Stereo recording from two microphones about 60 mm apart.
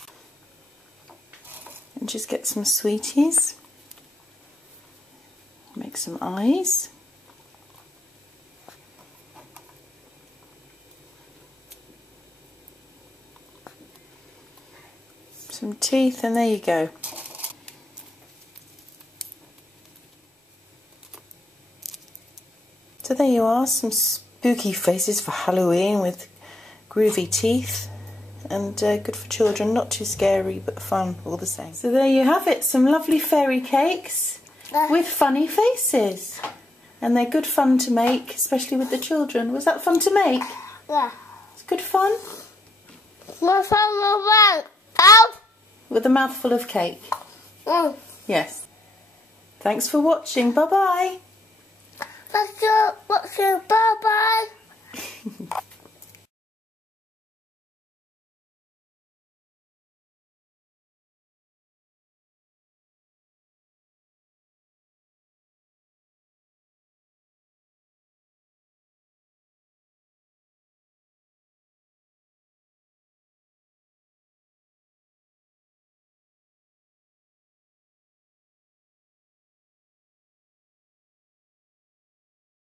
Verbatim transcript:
And just get some sweeties, make some eyes. Some teeth, and there you go. So there you are, some spooky faces for Halloween with groovy teeth, and uh, good for children, not too scary but fun all the same. So there you have it, some lovely fairy cakes with funny faces, and they're good fun to make, especially with the children. Was that fun to make? Yeah. It's good fun? With a mouthful of cake? Mm. Yes. Thanks for watching, bye bye. Thanks for watching, bye bye.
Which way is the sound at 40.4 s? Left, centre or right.
Left.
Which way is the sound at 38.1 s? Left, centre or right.
Centre.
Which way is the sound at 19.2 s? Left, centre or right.
Centre.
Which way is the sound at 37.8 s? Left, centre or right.
Centre.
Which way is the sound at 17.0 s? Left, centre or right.
Right.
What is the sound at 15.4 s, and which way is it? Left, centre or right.
Speech, centre.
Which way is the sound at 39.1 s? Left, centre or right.
Centre.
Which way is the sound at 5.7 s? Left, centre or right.
Centre.